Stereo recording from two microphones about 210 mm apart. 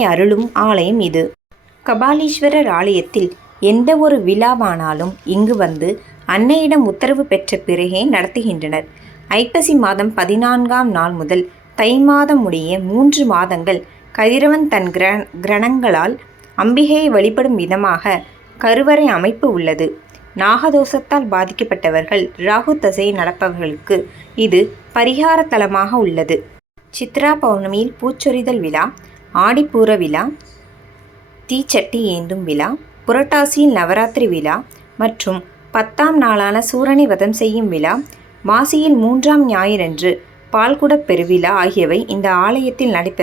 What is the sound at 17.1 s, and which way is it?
A woman's voice, 5° right (ahead or behind).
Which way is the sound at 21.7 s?
5° right (ahead or behind).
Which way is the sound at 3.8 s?
10° left (ahead or behind).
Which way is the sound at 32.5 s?
5° right (ahead or behind).